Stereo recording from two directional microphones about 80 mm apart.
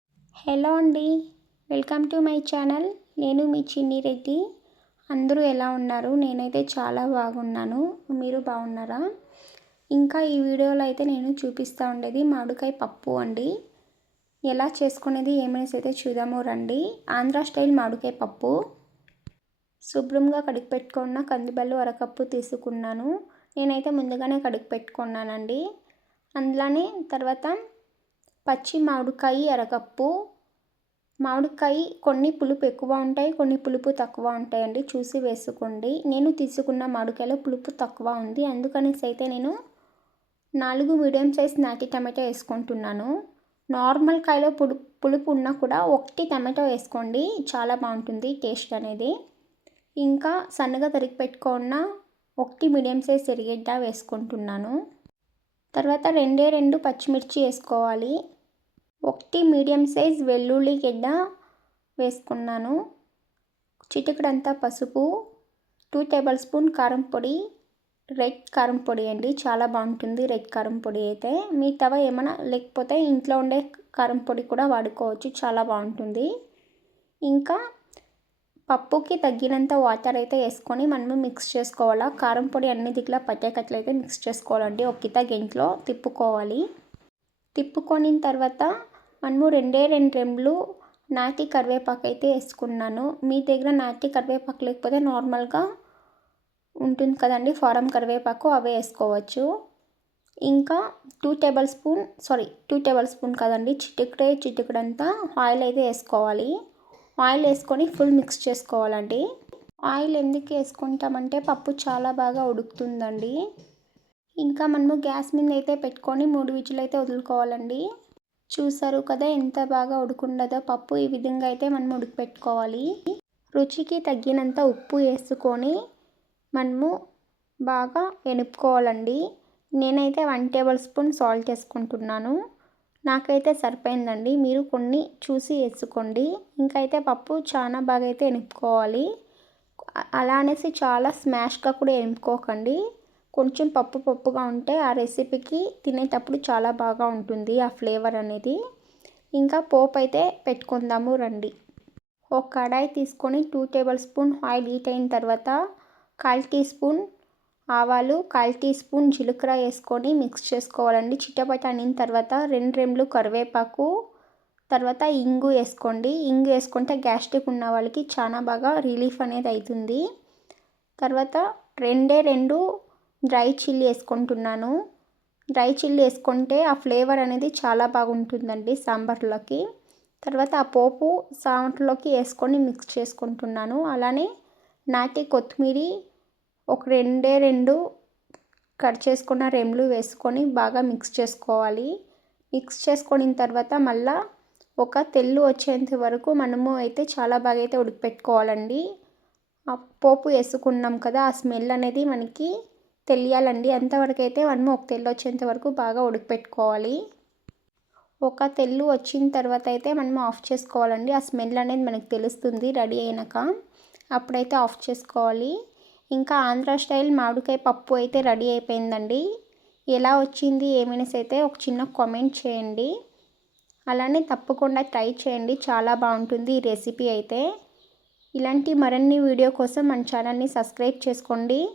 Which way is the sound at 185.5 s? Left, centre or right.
Right.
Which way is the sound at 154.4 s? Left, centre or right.
Right.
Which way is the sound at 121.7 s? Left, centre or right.
Right.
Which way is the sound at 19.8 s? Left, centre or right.
Right.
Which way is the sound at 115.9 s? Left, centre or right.
Right.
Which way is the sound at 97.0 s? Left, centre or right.
Right.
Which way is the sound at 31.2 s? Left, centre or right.
Right.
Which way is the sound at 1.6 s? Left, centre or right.
Right.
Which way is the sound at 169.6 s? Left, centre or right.
Right.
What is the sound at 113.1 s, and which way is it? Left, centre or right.
Speech, right.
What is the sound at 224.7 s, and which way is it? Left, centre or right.
A woman's voice, right.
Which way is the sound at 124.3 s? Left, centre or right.
Right.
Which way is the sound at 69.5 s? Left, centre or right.
Right.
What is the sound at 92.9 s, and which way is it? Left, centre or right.
Speech, right.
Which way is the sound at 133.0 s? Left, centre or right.
Right.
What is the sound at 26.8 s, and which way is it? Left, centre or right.
Speech, right.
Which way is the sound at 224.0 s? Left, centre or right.
Right.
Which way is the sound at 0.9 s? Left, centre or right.
Right.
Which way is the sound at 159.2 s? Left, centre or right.
Right.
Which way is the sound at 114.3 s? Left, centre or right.
Right.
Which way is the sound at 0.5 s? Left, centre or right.
Right.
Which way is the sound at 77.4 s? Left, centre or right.
Right.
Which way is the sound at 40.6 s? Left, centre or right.
Right.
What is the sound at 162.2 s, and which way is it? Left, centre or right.
A woman's voice, right.